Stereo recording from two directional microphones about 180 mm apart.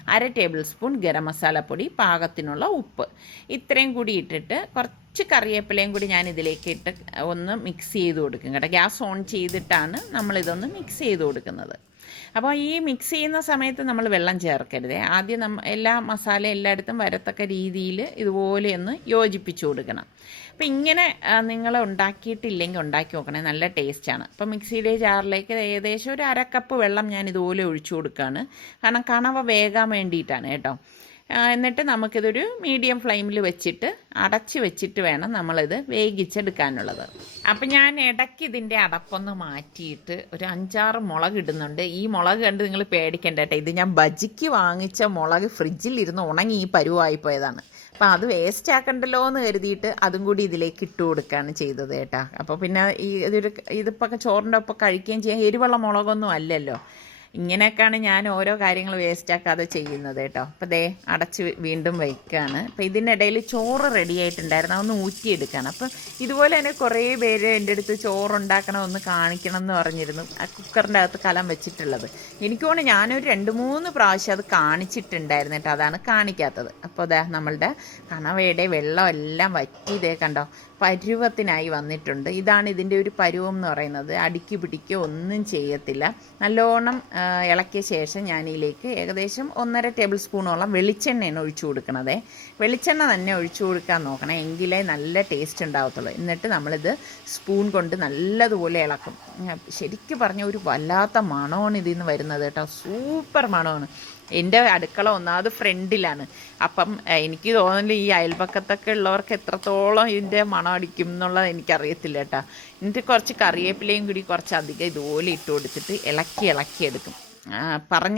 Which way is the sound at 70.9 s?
20° left (ahead or behind).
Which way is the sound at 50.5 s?
25° left (ahead or behind).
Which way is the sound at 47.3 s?
35° left (ahead or behind).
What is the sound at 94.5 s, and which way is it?
A woman's voice, 20° left (ahead or behind).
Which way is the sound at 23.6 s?
25° left (ahead or behind).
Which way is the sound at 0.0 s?
25° left (ahead or behind).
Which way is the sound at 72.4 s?
15° left (ahead or behind).